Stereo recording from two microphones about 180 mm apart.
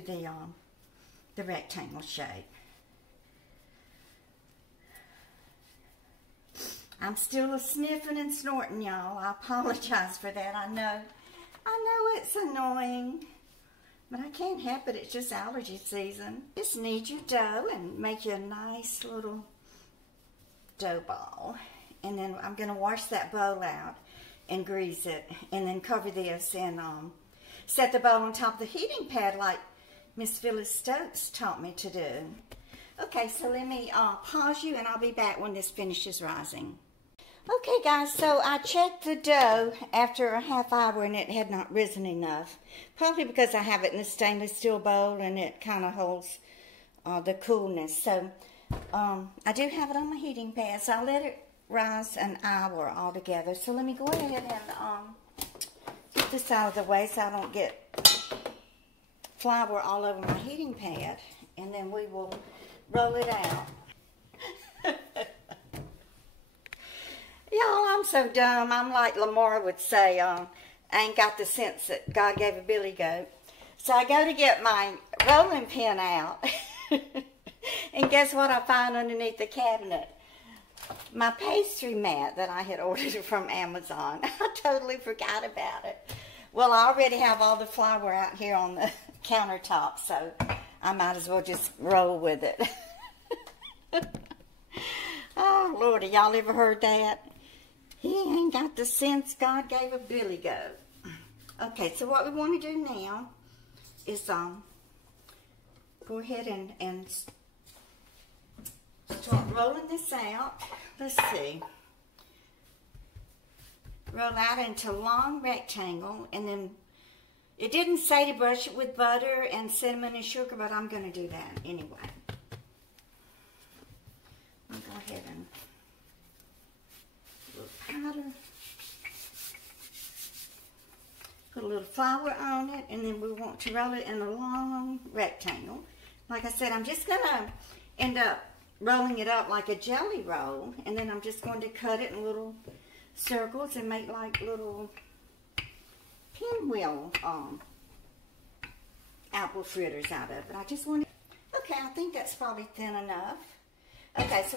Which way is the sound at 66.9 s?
15° left (ahead or behind).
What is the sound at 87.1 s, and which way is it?
A woman's voice, 65° left (ahead or behind).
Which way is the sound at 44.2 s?
40° left (ahead or behind).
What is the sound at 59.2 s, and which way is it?
Speech, 35° left (ahead or behind).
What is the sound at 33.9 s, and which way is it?
A woman's voice, 40° left (ahead or behind).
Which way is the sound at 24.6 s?
20° left (ahead or behind).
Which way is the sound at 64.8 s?
25° left (ahead or behind).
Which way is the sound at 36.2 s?
35° left (ahead or behind).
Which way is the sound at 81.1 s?
Centre (ahead or behind).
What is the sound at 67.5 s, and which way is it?
A woman's voice, 5° left (ahead or behind).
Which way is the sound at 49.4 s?
55° left (ahead or behind).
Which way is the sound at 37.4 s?
Centre (ahead or behind).